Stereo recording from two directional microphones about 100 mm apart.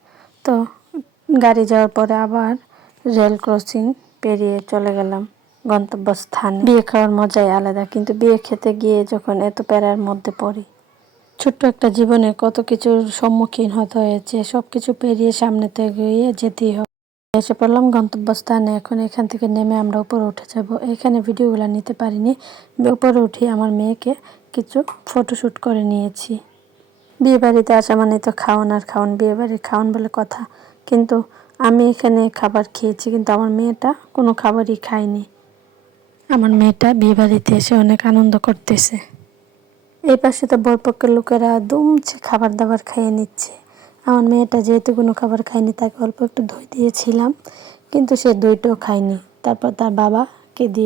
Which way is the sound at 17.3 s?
Centre (ahead or behind).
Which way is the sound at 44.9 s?
40° right (ahead or behind).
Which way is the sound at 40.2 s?
5° right (ahead or behind).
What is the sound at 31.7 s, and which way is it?
Speech, 50° right (ahead or behind).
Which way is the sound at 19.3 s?
55° right (ahead or behind).